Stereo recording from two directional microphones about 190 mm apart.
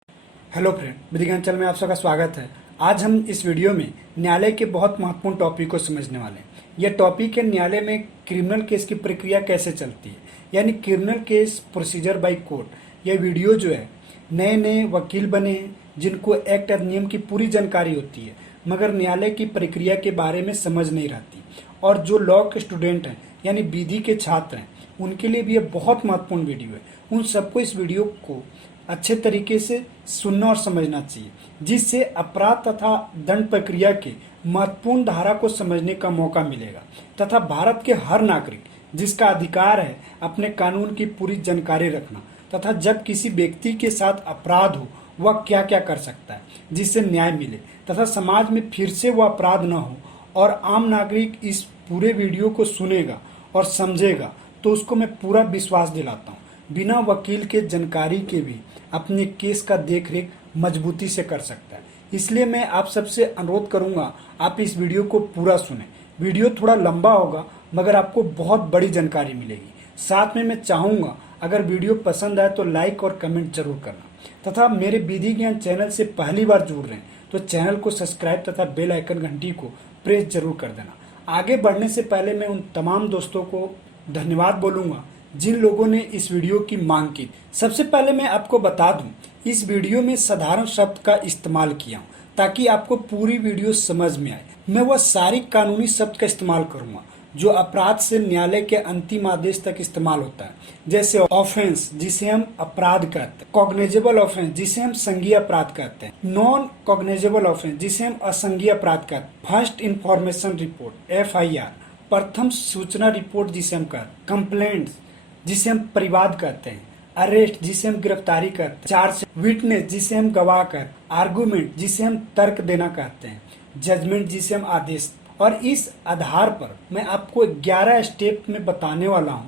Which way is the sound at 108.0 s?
30° right (ahead or behind).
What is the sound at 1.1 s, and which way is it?
Speech, 25° right (ahead or behind).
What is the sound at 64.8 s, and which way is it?
Speech, 20° right (ahead or behind).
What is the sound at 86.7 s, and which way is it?
A man's voice, 30° right (ahead or behind).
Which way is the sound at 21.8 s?
25° right (ahead or behind).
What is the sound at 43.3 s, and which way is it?
Speech, 30° right (ahead or behind).